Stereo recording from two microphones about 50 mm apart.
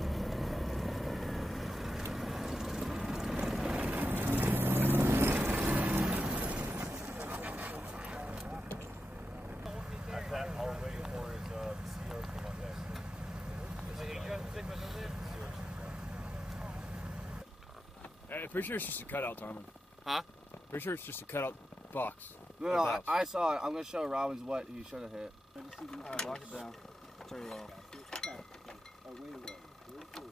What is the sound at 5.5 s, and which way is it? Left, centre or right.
Vehicle, right.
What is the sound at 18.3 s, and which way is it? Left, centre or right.
Speech, left.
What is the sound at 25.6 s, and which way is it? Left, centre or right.
Speech, centre.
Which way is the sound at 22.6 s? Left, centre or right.
Centre.